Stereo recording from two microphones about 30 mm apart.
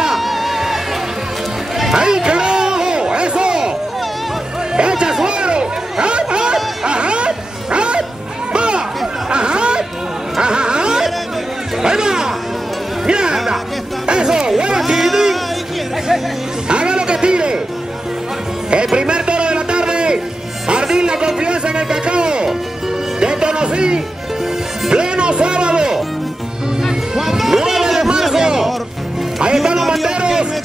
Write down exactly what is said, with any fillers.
Ahí carajo, eso. Echa suero. Ajá, ajá, ajá, va, ajá, ajá. Ahí va. Mierda. Eso, hueva chiquitín. Haga lo que tire. El primer toro de la tarde. Jardín La Confianza en el Cacao. De Tonosí. Pleno sábado. nueve de marzo. Ahí están los banderos.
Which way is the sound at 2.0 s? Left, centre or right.
Right.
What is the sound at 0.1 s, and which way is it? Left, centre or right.
Music, centre.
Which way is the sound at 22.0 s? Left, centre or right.
Right.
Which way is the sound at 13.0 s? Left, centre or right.
Right.